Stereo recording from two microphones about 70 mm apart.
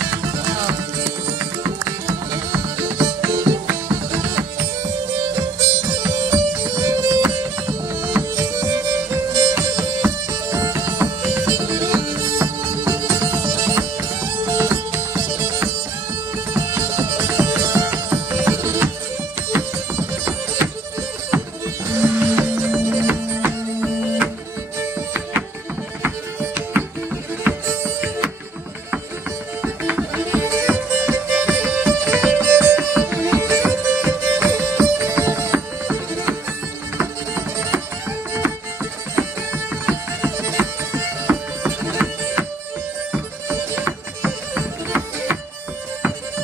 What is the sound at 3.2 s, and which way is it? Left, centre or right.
Music, right.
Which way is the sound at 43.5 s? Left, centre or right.
Right.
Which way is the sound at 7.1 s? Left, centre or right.
Right.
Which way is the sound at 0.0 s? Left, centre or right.
Right.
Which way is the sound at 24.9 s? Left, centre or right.
Right.